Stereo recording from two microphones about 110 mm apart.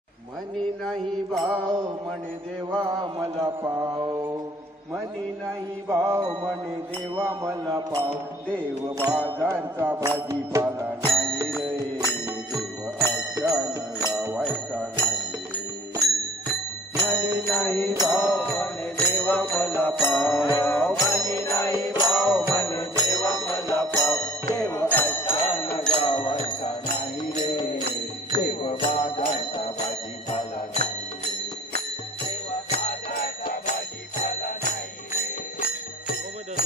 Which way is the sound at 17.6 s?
15° left (ahead or behind).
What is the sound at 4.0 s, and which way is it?
Mantra, 45° right (ahead or behind).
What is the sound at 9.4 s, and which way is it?
Music, 25° right (ahead or behind).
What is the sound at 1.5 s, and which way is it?
Mantra, 40° right (ahead or behind).